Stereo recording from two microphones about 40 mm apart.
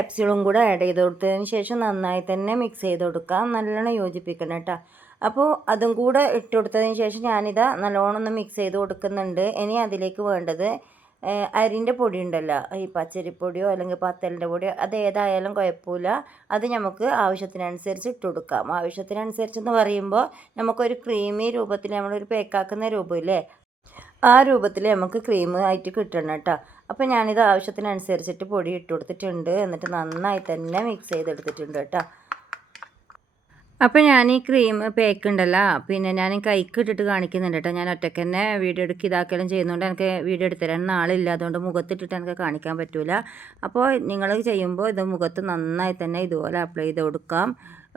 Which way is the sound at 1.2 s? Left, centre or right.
Right.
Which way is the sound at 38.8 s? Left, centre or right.
Right.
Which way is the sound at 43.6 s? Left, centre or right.
Right.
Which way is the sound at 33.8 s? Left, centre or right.
Right.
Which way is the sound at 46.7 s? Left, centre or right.
Right.